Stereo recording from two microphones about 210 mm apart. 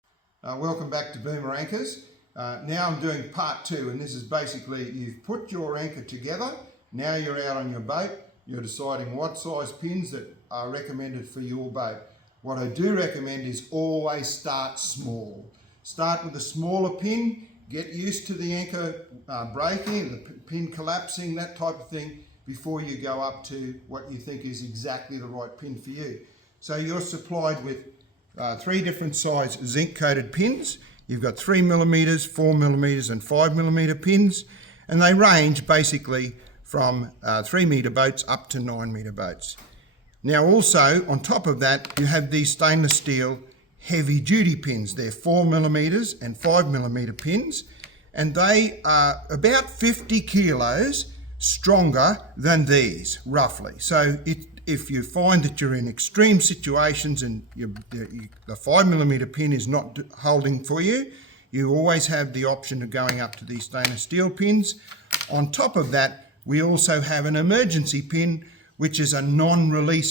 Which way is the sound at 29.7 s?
65° right (ahead or behind).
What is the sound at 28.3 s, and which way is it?
Speech, 35° right (ahead or behind).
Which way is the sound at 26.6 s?
15° right (ahead or behind).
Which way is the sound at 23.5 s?
20° right (ahead or behind).